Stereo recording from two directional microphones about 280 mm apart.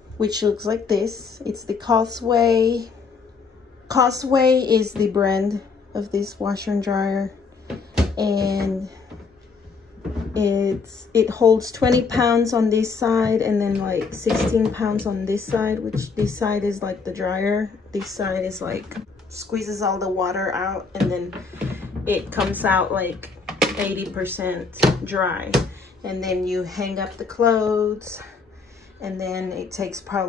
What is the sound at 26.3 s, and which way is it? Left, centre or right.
Speech, centre.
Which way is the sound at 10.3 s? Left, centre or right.
Centre.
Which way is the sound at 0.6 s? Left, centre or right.
Right.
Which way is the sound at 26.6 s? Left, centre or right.
Centre.